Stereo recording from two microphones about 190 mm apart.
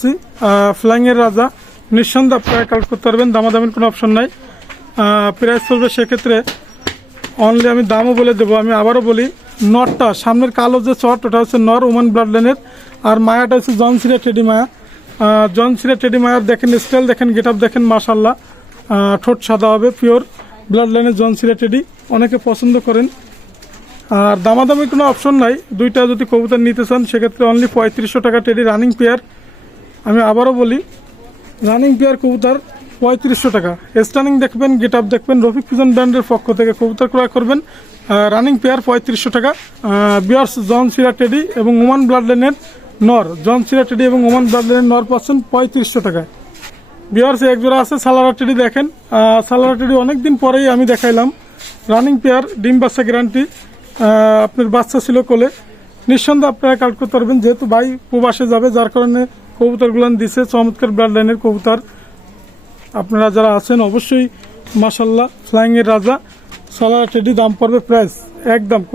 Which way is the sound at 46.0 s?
15° left (ahead or behind).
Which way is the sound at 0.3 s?
Centre (ahead or behind).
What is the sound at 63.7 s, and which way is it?
Speech, 40° left (ahead or behind).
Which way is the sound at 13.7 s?
35° right (ahead or behind).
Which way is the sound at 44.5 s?
15° left (ahead or behind).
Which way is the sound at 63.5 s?
20° left (ahead or behind).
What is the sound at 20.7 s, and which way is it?
A man's voice, 30° left (ahead or behind).